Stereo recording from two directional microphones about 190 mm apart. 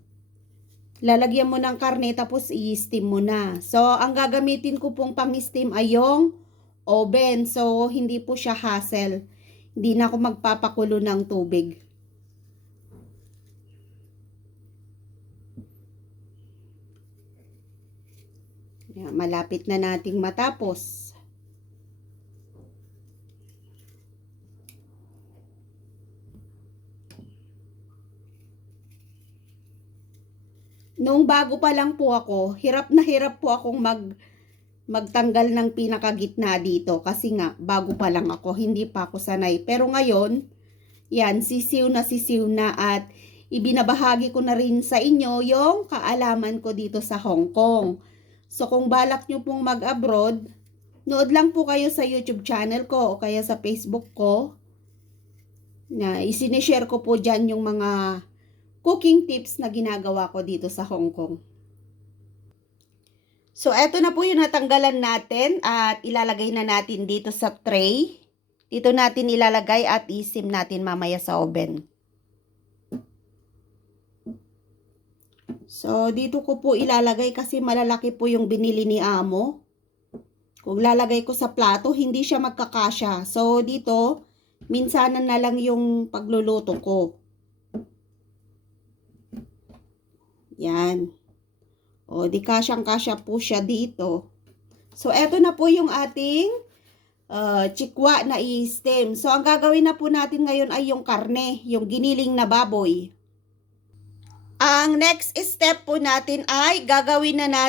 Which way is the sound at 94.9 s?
40° left (ahead or behind).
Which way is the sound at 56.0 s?
40° left (ahead or behind).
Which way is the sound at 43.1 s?
40° left (ahead or behind).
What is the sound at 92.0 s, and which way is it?
Speech, 30° left (ahead or behind).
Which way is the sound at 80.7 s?
35° left (ahead or behind).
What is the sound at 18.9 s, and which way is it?
A woman's voice, 35° left (ahead or behind).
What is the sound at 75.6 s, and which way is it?
Speech, 35° left (ahead or behind).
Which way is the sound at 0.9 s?
40° left (ahead or behind).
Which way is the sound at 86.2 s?
30° left (ahead or behind).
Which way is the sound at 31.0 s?
35° left (ahead or behind).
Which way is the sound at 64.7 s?
15° left (ahead or behind).